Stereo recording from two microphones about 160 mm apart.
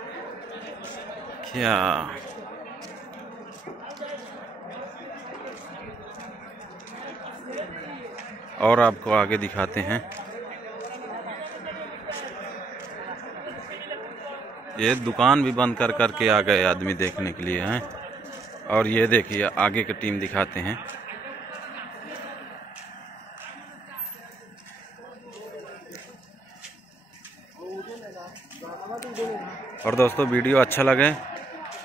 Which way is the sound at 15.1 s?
5° left (ahead or behind).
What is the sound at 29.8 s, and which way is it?
Speech, 15° left (ahead or behind).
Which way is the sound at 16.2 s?
5° right (ahead or behind).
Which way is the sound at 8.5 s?
10° left (ahead or behind).